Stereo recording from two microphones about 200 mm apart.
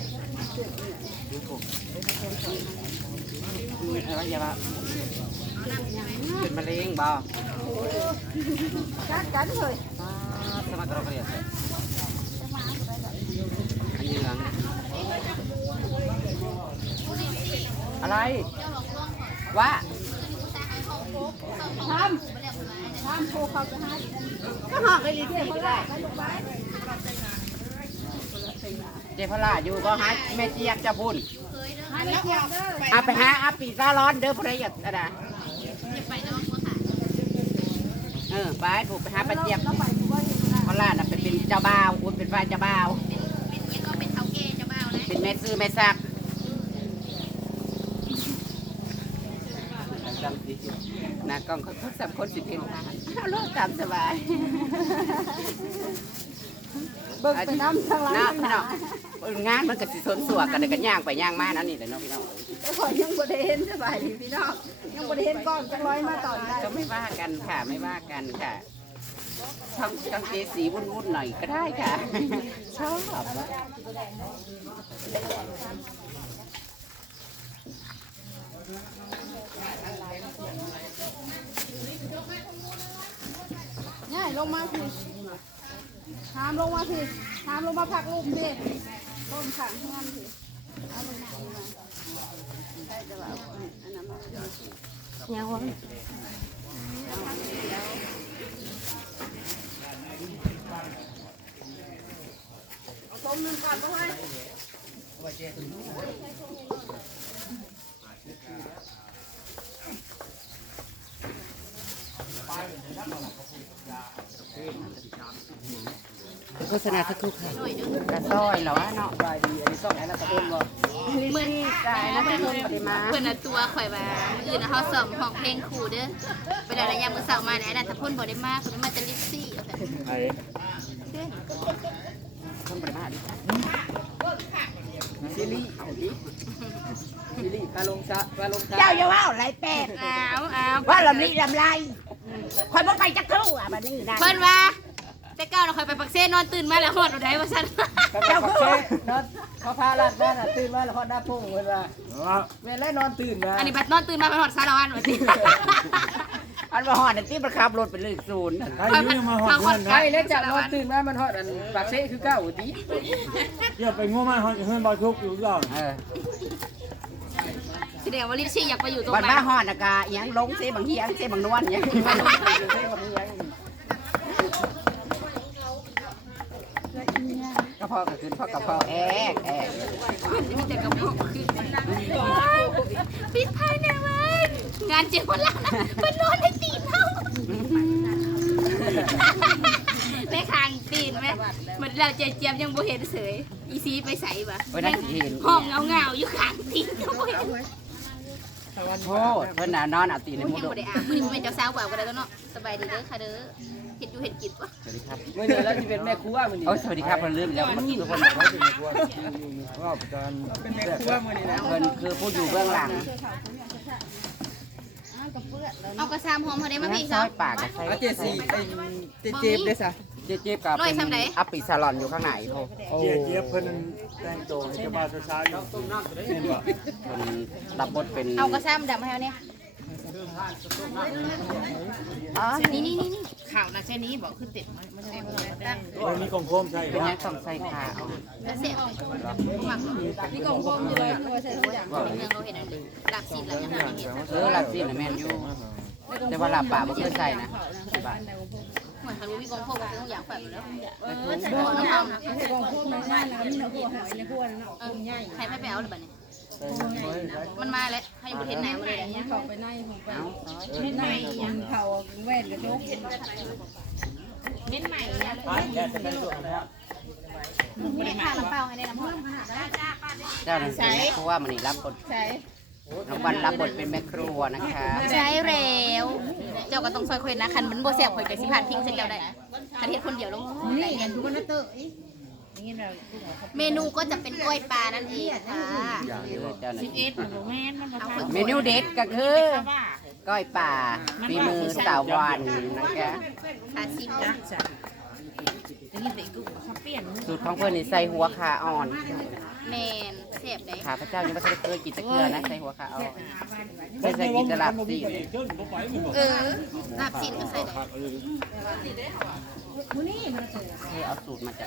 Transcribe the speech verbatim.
อะไรอย่าละเป็นมะเร็งบ่กันกันเลยสมัครเราเรียนอันนี้เหลืองอะไรว่าทำทำโชว์เขาจะให้ก็หอกไอ้ลิเกก็ได้เจ้าพระอยู่ก็หาแม่เจี๊ยบจะพูนเอาไปหาอาปีซาร้อนเด้อพระยศนะเออไปผูกไปหาป้าเจี๊ยบพระน่ะเป็นเป็นเจ้าบ่าวอุ่นเป็นฝ่ายเจ้าบ่าวเป็นก็เป็นเท้าเกย์เจ้าบ่าวนะเป็นแม่ซื้อแม่ซักหน้ากล้องเขาสับคนสิบเพลงเอาลูกตามสบายเบิกไปน้ำทางร้านพี่น้องงานมันก็สิสนสวกกันเลยกันย่างไปย่างมานั่นนี่แหละน้องพี่น้องแต่ก่อนยังบริเห็นสบายดีพี่น้องยังบริเห็นก้อนจะร้อยมาต่อได้ก็ไม่ว่ากันค่ะไม่ว่ากันค่ะทำกางเกงสีวุ่นๆหน่อยก็ได้ค่ะชอบง่ายลงมาพี่ทามลงมาพี่ทามลงมาพักลูกพี่ต้มขังงานพี่เอาลงมาใช่จะแบบอันนั้นมาเงี้ยวะเอาต้มหนึ่งขันก็ให้โฆษณาสักครู่ค่ะกระซ้อยเหรอวะเนาะอันนี้ซ้อยแล้วกระตุ้นบ่เหมือนใจนะเป็นปริมาณเพื่อนตัวข่อยว่าอื่นนะเขาสอบห้องเพลงครูเด้อไปได้ระยะมือสาวมาเนี่ยนะถ้าพ่นบ่ได้มากคนมาจะลิซี่โอเคพ่นบ่ได้มากดิซิลี่เอาดิซิลี่ปลาลงซะปลาลงซะเจ้าอย่าว่าอะไรแปดอ้าวอ้าวว่าลำลี่ลำไรข่อยบ่ไปจักครู่อ่ะบัดนี้ได้เพิ่นว่าแต่เก้าเราคอยไปปักเซ่นอนตื่นมาแล้วหอดเอาได้ว่าฉันเจ้าปักเซ่นอนเขาพาลัดบ้านอ่ะตื่นมาแล้วหอดหน้าพุ่งเลยว่าเวลานอนตื่นมาอันนี้บัดนอนตื่นมาไปหอดซาลาวันวันที่อันมาหอดอันที่มันขับรถเป็นเลขศูนย์ไอ้นี่มาหอดเงินนะไอ้เล็กจากนอนตื่นมามันหอดอันปักเซ่คือเก้าทีเดี๋ยวไปง้อมาหอดเงินบอยทุกอยู่ก่อน แสดงว่าลิชี่อยากไปอยู่ตรงนั้นบ้านฮอดนะกะยังลงเซบางเฮียงเซบางนวลยังกระเพาะก็ขึ้นเพราะกระเพาะแอกแอกมีแต่กระเพาะขึ้นปิดภายในวันงานเจ้าคนละมันนอนในตีนเท่าในคางตีนไหมมันเราเจียมยังบ่เห็นเสยอีซีไปใส่ปะห้องเงาเงาอยู่ข้างตีนเขาบ่เห็นโอ้เพิ่นน่ะนอนเอาตีนในมุดมือมันเจ้าสาวบ่าวก็ได้ตัวเนาะสบายดีเด้อค่ะเด้อเห็ดอยู่เห็ดกินปะสวัสดีครับเมื่อเดือนแล้วที่เป็นแม่ครัวมือนี้โอ้สวัสดีครับเพิ่นลืมแล้วเมื่อกี้ทุกคนบอกว่าเป็นแม่ครัวก็เป็นแม่ครัวมือนี้นะเพิ่นคือผู้อยู่เบื้องหลังเอากระซามหอมเขาได้มาพี่ซอยปากกับไส้เจซีเจเจ็บได้ซะเจเจ็บกับเป็นอัปปิซาลอนอยู่ข้างในโอ้เจเจ็บเพิ่นแต่งตัวให้เจ้าบ่าวช้าๆอยู่เห็นบ่เพิ่นรับบทเป็นเอากระซามดำให้เอาเนี่ยนี่นี่นี่ข่าวนะเช่นนี้บอกคือติดไม่ใช่ไม่มีกองโคมใช่เป็นยังต้องใส่ข่าวแล้วเสร็จนี่กองโคมอยู่เลยตัวใส่ตัวอย่างเราเห็นอะไรหลับสินแล้วยังไม่เห็นเออหลับสินนะแม่ยูแต่ว่าหลับป่าไม่เคยใส่นะเหมือนเขารู้มีกองโคมต้องอยากแบบแล้วเออใส่กองโคมใส่กองโคมไม่ได้แล้วมันหัวหอยในขั้วนั่นเนาะใครไม่แปลว่าอะไรแบบนี้มันมาแล้วให้ประเทศไหนมาเลยเนี่ยเขาไปในของไปเม็ดใหม่ยังเขาแหวนกระโดดเม็ดใหม่เนี่ยไม่ได้ทานลำเปล่าให้ได้ลำพึ่งเจ้าหน้าที่เพราะว่ามันนี่รับบทน้องวันรับบทเป็นแม่ครัวนะคะใช่แล้วเจ้าก็ต้องซอยคุยนะคันมันโบเสียบคุยกับสิพันทิ้งเส้นเจ้าได้ประเทศคนเดียวลงนี่เห็นทุกคนน่าเตะเมนูก็จะเป็นกล้วยปลานั่นเองค่ะสิบเอ็ดเมนูเด็ดก็คือกล้วยปลาฝีมือสาววันนะคะสูตรของเพื่อนนี่ใส่หัวขาอ่อนแมนเสียบเลยขาพระเจ้ายังไม่เคยกินตะเกียบนะใส่หัวขาอ่อนไม่ใส่กินตลาดสีเออลาบสีก็ใส่ได้เอาสูตรมาจาก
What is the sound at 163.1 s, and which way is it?
Speech, 30° right (ahead or behind).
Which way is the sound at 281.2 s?
55° right (ahead or behind).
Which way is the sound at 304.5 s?
5° left (ahead or behind).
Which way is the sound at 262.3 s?
50° right (ahead or behind).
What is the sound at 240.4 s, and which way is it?
Speech, 50° right (ahead or behind).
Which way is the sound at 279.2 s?
45° right (ahead or behind).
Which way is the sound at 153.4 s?
Centre (ahead or behind).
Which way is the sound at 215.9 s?
5° right (ahead or behind).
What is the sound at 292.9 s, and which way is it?
Speech, centre (ahead or behind).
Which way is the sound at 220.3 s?
5° left (ahead or behind).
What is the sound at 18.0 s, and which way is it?
Speech, centre (ahead or behind).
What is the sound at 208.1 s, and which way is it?
Speech, centre (ahead or behind).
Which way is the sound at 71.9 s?
Centre (ahead or behind).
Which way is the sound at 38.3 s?
Centre (ahead or behind).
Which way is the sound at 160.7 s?
10° left (ahead or behind).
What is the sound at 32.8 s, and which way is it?
Speech, 15° left (ahead or behind).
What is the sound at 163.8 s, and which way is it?
Speech, 15° right (ahead or behind).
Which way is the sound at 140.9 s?
15° left (ahead or behind).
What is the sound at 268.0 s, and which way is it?
A woman's voice, 30° right (ahead or behind).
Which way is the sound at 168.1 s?
Centre (ahead or behind).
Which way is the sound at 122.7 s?
15° left (ahead or behind).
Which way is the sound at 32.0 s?
40° right (ahead or behind).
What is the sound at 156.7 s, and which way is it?
A woman's voice, 10° left (ahead or behind).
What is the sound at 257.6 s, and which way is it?
Speech, centre (ahead or behind).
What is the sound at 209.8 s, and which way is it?
Speech, 15° right (ahead or behind).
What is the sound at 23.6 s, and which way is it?
Speech, 20° right (ahead or behind).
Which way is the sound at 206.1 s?
15° left (ahead or behind).